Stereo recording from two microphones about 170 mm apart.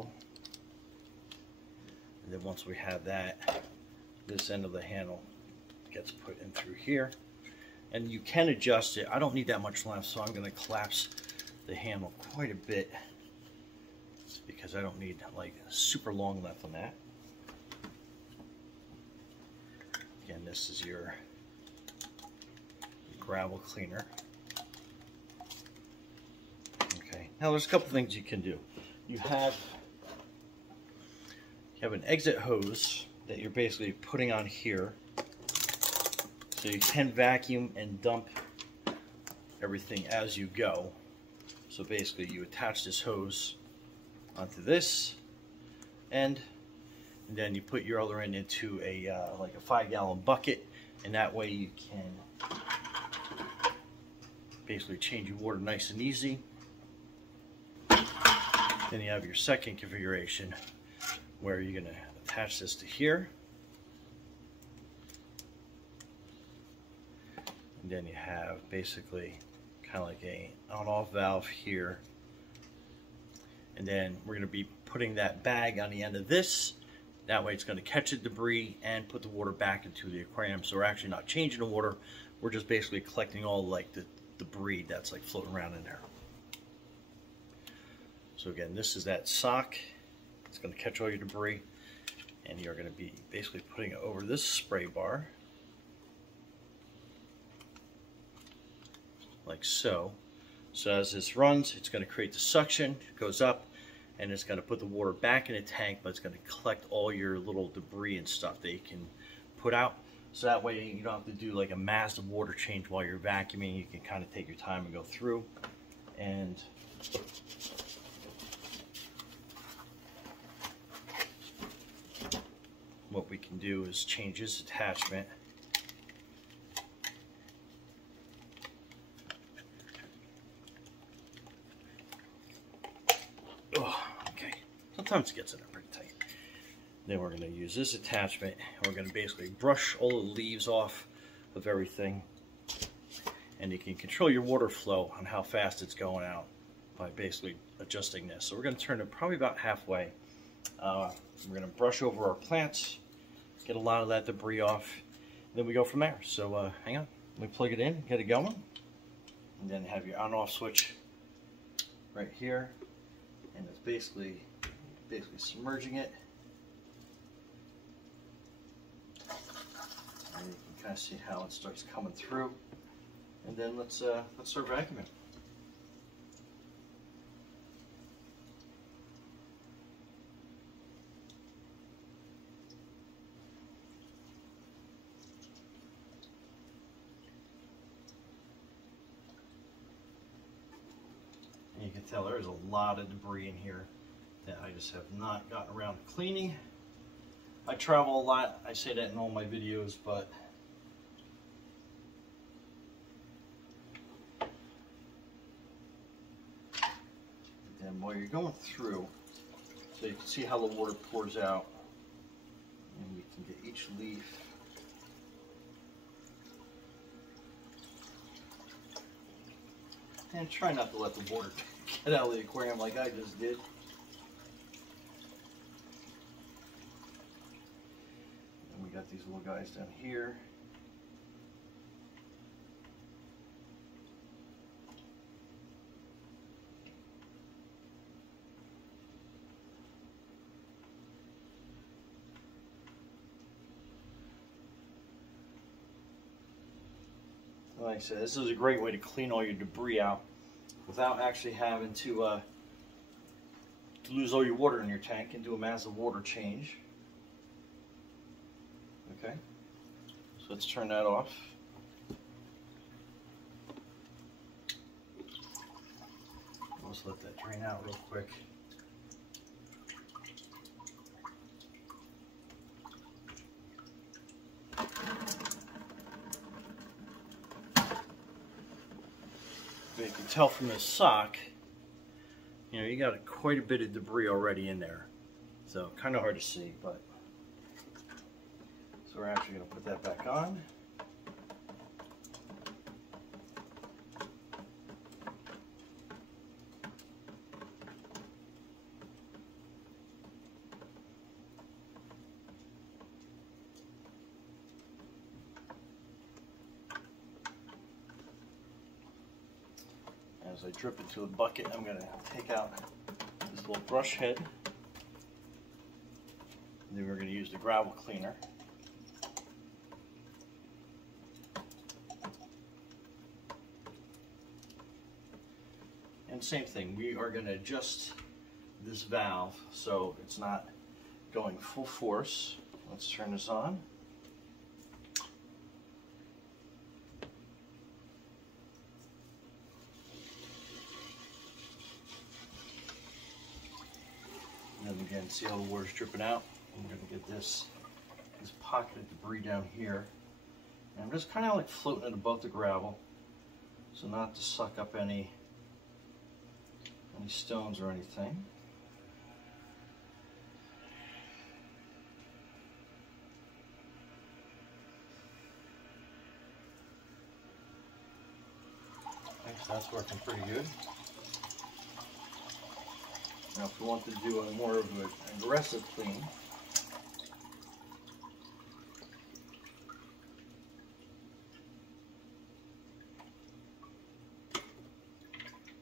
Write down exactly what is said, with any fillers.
And then once we have that, this end of the handle gets put in through here. And you can adjust it. I don't need that much left, so I'm going to collapse the handle quite a bit because I don't need like super long length on that. Again, this is your gravel cleaner. Okay, now there's a couple things you can do. You have you have an exit hose that you're basically putting on here, so you can vacuum and dump everything as you go. So basically you attach this hose onto this end, and then you put your other end into a uh, like a five gallon bucket, and that way you can basically change your water nice and easy. Then you have your second configuration where you're going to attach this to here, and then you have basically kind of like a on-off valve here, and then we're going to be putting that bag on the end of this. That way it's going to catch the debris and put the water back into the aquarium. So we're actually not changing the water, we're just basically collecting all like the debris that's like floating around in there. So again, this is that sock. It's going to catch all your debris, and you're going to be basically putting it over this spray bar like so. So as this runs, it's going to create the suction, it goes up, and it's going to put the water back in the tank, but it's going to collect all your little debris and stuff that you can put out. So that way you don't have to do like a massive water change while you're vacuuming. You can kind of take your time and go through. And what we can do is change this attachment. Oh, okay. Sometimes it gets in there pretty tight. Then we're going to use this attachment, and we're going to basically brush all the leaves off of everything. And you can control your water flow on how fast it's going out by basically adjusting this. So we're going to turn it probably about halfway. Uh, we're going to brush over our plants, get a lot of that debris off, and then we go from there. So uh, hang on, let me plug it in, get it going, and then have your on-off switch right here, and it's basically basically submerging it. And you can kind of see how it starts coming through, and then let's uh, let's start vacuuming. You can tell there's a lot of debris in here that I just have not gotten around to cleaning. I travel a lot, I say that in all my videos, but And while you're going through, so you can see how the water pours out, and you can get each leaf. And try not to let the water get out of the aquarium like I just did. And we got these little guys down here. Like I said, this is a great way to clean all your debris out without actually having to, uh, to lose all your water in your tank and do a massive water change. Okay, so let's turn that off. Let's let that drain out real quick. You can tell from this sock, you know, you got a, quite a bit of debris already in there. So kind of hard to see, but so we're actually going to put that back on. As I drip into a bucket, I'm going to take out this little brush head. And then we're going to use the gravel cleaner. And same thing, we are going to adjust this valve so it's not going full force. Let's turn this on. And again, see how the water's dripping out? I'm going to get this, this pocket of debris down here. And I'm just kind of like floating it above the gravel, so not to suck up any, any stones or anything. Okay, so that's working pretty good. Now if we want to do a more of an aggressive clean,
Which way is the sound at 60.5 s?
20° right (ahead or behind).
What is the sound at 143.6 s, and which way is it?
Speech, 10° right (ahead or behind).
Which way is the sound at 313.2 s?
10° left (ahead or behind).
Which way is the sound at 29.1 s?
25° right (ahead or behind).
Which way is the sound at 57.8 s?
15° left (ahead or behind).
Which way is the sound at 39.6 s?
5° left (ahead or behind).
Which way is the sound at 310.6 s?
5° left (ahead or behind).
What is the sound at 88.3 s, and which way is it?
Speech, centre (ahead or behind).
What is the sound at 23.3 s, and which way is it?
Speech, centre (ahead or behind).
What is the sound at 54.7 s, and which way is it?
Speech, 5° right (ahead or behind).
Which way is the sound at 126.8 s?
10° left (ahead or behind).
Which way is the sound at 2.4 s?
Centre (ahead or behind).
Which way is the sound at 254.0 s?
Centre (ahead or behind).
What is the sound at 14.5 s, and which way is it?
Speech, centre (ahead or behind).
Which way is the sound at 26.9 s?
Centre (ahead or behind).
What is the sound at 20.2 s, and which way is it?
Dishes, 5° left (ahead or behind).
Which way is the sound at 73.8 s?
Centre (ahead or behind).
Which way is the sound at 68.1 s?
5° right (ahead or behind).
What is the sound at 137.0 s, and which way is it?
Speech, 5° right (ahead or behind).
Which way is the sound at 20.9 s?
Centre (ahead or behind).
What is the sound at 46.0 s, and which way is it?
Speech, centre (ahead or behind).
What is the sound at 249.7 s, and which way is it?
Speech, centre (ahead or behind).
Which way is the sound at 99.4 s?
Centre (ahead or behind).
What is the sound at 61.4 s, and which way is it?
Speech, centre (ahead or behind).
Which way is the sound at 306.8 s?
15° left (ahead or behind).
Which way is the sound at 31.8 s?
5° left (ahead or behind).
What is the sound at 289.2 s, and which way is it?
Speech, 10° left (ahead or behind).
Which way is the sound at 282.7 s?
5° right (ahead or behind).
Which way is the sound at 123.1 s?
5° right (ahead or behind).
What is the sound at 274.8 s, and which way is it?
Sewing machine, 15° left (ahead or behind).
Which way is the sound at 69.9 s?
5° right (ahead or behind).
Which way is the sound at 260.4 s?
Centre (ahead or behind).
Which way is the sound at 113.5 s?
5° right (ahead or behind).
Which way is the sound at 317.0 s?
Centre (ahead or behind).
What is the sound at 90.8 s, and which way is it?
Speech, centre (ahead or behind).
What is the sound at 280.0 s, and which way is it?
Speech, centre (ahead or behind).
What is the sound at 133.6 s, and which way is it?
Tick-tock, 5° right (ahead or behind).